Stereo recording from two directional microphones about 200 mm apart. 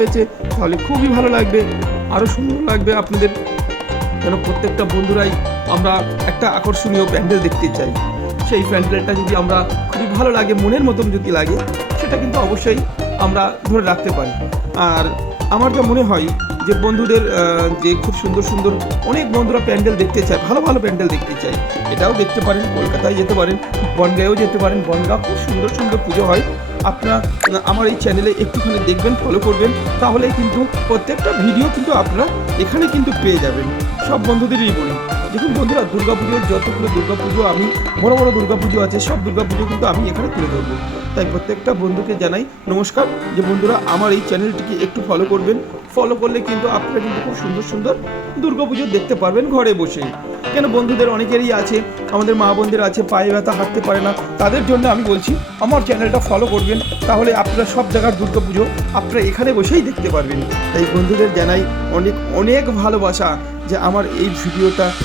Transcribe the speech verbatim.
হয়েছে তাহলে খুবই ভালো লাগবে, আরও সুন্দর লাগবে আপনাদের। যেন প্রত্যেকটা বন্ধুরাই আমরা একটা আকর্ষণীয় প্যান্ডেল দেখতে চাই। সেই প্যান্ডেলটা যদি আমরা খুবই ভালো লাগে, মনের মতন যদি লাগে, সেটা কিন্তু অবশ্যই আমরা ধরে রাখতে পারি। আর আমার যা মনে হয় যে বন্ধুদের যে খুব সুন্দর সুন্দর অনেক বন্ধুরা প্যান্ডেল দেখতে চায়, ভালো ভালো প্যান্ডেল দেখতে চায়, এটাও দেখতে পারেন। কলকাতায় যেতে পারেন, বনগাঁয়েও যেতে পারেন। বনগাঁ খুব সুন্দর সুন্দর পুজো হয়। আপনারা আমার এই চ্যানেলে একটুখানি দেখবেন, ফলো করবেন, তাহলে কিন্তু প্রত্যেকটা ভিডিও কিন্তু আপনারা এখানে কিন্তু পেয়ে যাবেন। সব বন্ধুদেরই বলি, দেখুন বন্ধুরা, দুর্গাপুজোর যতগুলো দুর্গাপুজো আমি বড় বড় দুর্গাপুজো আছে, সব দুর্গাপুজো কিন্তু আমি এখানে তুলে ধরবো। তাই প্রত্যেকটা বন্ধুকে জানাই নমস্কার, যে বন্ধুরা আমার এই চ্যানেলটিকে একটু ফলো করবেন। ফলো করলে কিন্তু আপনারা কিন্তু খুব সুন্দর সুন্দর দুর্গাপুজো দেখতে পারবেন ঘরে বসে। কেন বন্ধুদের অনেকেরই আছে, আমাদের মা বোনদের আছে পায়ে ব্যথা, হাঁটতে পারে না, তাদের জন্য আমি বলছি আমার চ্যানেলটা ফলো করবেন, তাহলে আপনারা সব জায়গার দুর্গাপুজো আপনারা এখানে বসেই দেখতে পারবেন। তাই বন্ধুদের জানাই অনেক অনেক ভালোবাসা যে আমার এই ভিডিওটা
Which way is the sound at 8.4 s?
10° right (ahead or behind).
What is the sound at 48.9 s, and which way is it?
Speech, 15° right (ahead or behind).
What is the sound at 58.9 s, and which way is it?
Speech, 10° right (ahead or behind).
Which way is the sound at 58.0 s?
Centre (ahead or behind).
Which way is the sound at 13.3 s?
10° right (ahead or behind).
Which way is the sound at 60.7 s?
Centre (ahead or behind).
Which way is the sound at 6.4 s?
15° right (ahead or behind).